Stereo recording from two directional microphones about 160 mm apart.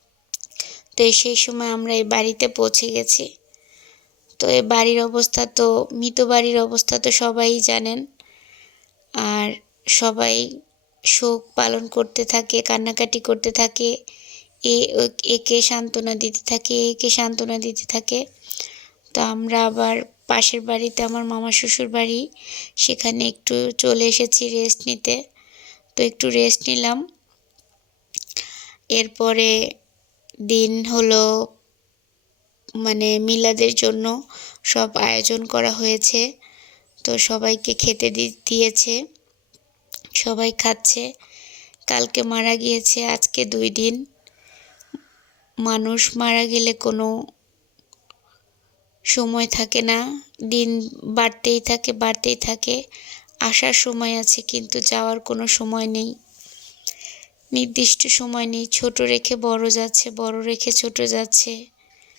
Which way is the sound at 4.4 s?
30° left (ahead or behind).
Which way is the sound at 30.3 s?
40° left (ahead or behind).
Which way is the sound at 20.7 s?
40° left (ahead or behind).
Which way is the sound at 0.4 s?
30° left (ahead or behind).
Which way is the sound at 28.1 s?
40° left (ahead or behind).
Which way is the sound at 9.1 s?
35° left (ahead or behind).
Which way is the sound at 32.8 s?
45° left (ahead or behind).